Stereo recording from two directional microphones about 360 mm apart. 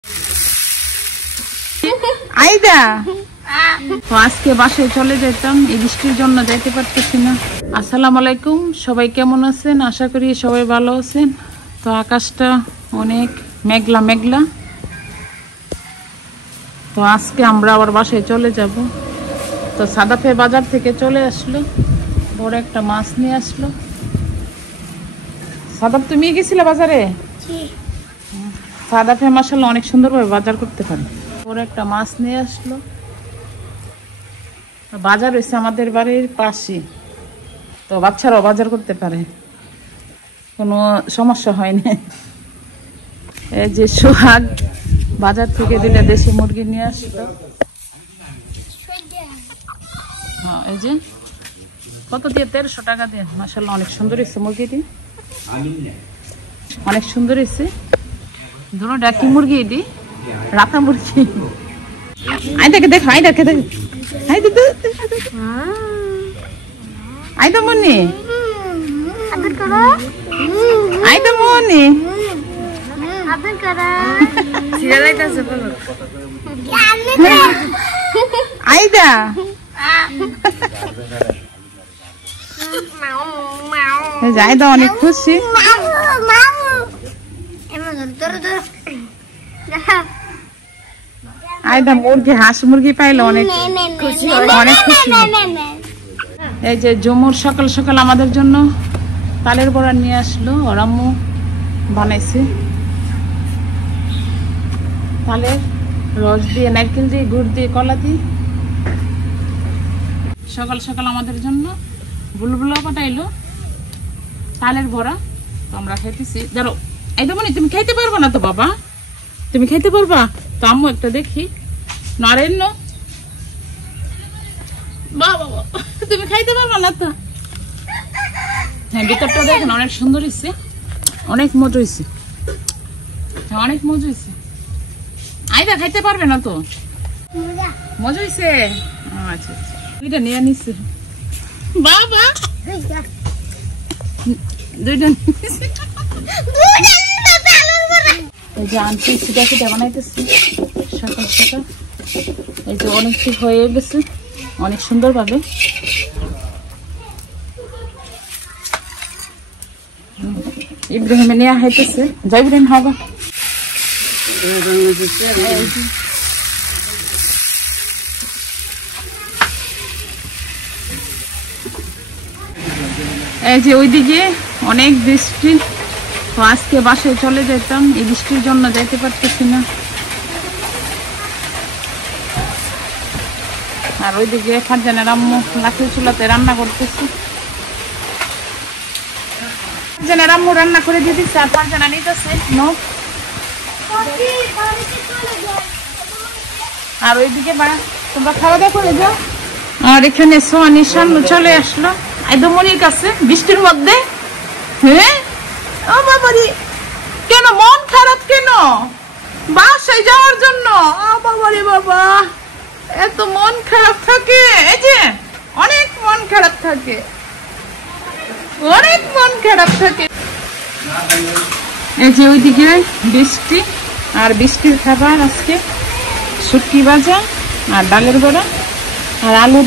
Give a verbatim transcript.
আইদা আজকে বাসায় চলে যেতাম, এই বৃষ্টির জন্য যাইতে পারতেছি না। আসসালামু আলাইকুম, সবাই কেমন আছেন? আশা করি সবাই ভালো আছেন। তো আকাশটা অনেক মেঘলা মেঘলা। তো আজকে আমরা আবার বাসায় চলে যাব। তো সাদাফে বাজার থেকে চলে আসলো, বড় একটা মাছ নিয়ে আসলো। সাদাফ তুমি গেছিলে বাজারে? সাদাফে মাশাআল্লাহ অনেক সুন্দরভাবে বাজার করতে পারে। বড় একটা মাছ নিয়ে আসলো। বাজার হয়েছে আমাদের বাড়ির পাশে, তো বাচ্চারাও বাজার করতে পারে, কোনো সমস্যা হয় না। এই যে সোহাগ বাজার থেকে দুটা দেশি মুরগি নিয়ে আসলো। হ্যাঁ, এই যে কত দিয়ে? তেরোশো টাকা দিয়ে। মাশাআল্লাহ অনেক সুন্দর হয়েছে মুরগিটি, অনেক সুন্দর হয়েছে। ধরো ডাকি মুরগি, এটি রাতা মুরগি। আইদাকে দেখো, আইদাকে দেখো, আইদা আইদা মনি, আইদা মনি আইদা আইদা অনেক খুশি। আইদা মুরগি, হাঁস মুরগি পাইলে অনেক খুশি, অনেক খুশি। এই যে জমুর সকাল সকাল আমাদের জন্য তালের বড়া নিয়ে আসলো, ওর আম্মু বানাইছে। তালের রস দিয়ে, নারকেল দিয়ে, গুড় দিয়ে, কলা দিয়ে সকাল সকাল আমাদের জন্য বুলবুলা পাঠাইলো তালের বড়া। তো আমরা খাইতেছি। ধরো আইদা মনি, তুমি খাইতে পারবো না তো বাবা? তুমি খাইতে পারবা তো? আম্মু একটা দেখি। নারেন বাবা, তুমি খাইতে পারবা না তো? হ্যাঁ, ভিতরটা দেখেন অনেক সুন্দর হয়েছে, অনেক মজা হয়েছে, অনেক মজা হয়েছে। আইদা খাইতে পারবে না তো? মজা হয়েছে। আচ্ছা আচ্ছা, দুইটা নিয়ে নিচ্ছে বাবা, দুইটা নিচ্ছে। এই যে আনছি সিটা সিটা বানাইতেছি সকাল সকাল। এই যে অনেক ঠিক হয়ে গেছে, অনেক সুন্দর ভাবে। ইব্রাহিমে নিয়ে হাইতেছে, যাই ইব্রাহিম হবে। এই যে ওইদিকে অনেক বৃষ্টি, তো আজকে বাসায় চলে যেতাম, এই বৃষ্টির জন্য যাইতে পারতেছি না। আর ওইদিকে ফারজানের আম্মু লাঠির চুলাতে রান্না করতেছে। ফারজানের আম্মু রান্না করে দিয়ে দিচ্ছে, আর ফারজানা নিতেছে নো। আর ওইদিকে বা তোমরা খাওয়া দাওয়া করে যাও। আর এখানে সোহানি সামনে চলে আসলো আইদমনির কাছে বৃষ্টির মধ্যে। হ্যাঁ ও বাবারি, কেন মন খারাপ কেন? বাসায় যাওয়ার জন্য? ও বাবারি বাবা, এত মন খারাপ থাকে? এই যে অনেক মন খারাপ থাকে, অনেক মন খারাপ থাকে। এই যে ওইদিকে বৃষ্টি, আর বৃষ্টির খাবার আজকে শুটকি ভাজা আর ডালের বড়া আর আলু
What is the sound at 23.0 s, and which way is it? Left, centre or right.
A woman's voice, centre.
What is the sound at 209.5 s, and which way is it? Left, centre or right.
A woman's voice, centre.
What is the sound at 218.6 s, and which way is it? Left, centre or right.
A woman's voice, centre.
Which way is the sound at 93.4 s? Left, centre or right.
Centre.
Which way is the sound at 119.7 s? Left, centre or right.
Centre.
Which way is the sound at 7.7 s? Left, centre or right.
Centre.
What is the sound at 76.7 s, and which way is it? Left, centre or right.
A child's voice, centre.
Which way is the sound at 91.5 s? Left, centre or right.
Centre.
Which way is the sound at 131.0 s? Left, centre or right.
Centre.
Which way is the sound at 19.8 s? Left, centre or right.
Centre.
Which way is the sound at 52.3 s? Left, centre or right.
Centre.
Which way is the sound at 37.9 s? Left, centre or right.
Centre.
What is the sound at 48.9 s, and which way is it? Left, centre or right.
Chicken, centre.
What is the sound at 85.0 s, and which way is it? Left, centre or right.
A woman's voice, centre.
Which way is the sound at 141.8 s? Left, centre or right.
Centre.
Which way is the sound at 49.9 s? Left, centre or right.
Right.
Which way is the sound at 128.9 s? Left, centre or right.
Centre.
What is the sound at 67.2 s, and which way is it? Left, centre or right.
Speech, centre.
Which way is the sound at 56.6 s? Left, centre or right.
Centre.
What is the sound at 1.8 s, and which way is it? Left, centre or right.
A woman's voice, centre.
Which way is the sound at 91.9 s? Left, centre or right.
Centre.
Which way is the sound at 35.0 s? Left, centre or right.
Centre.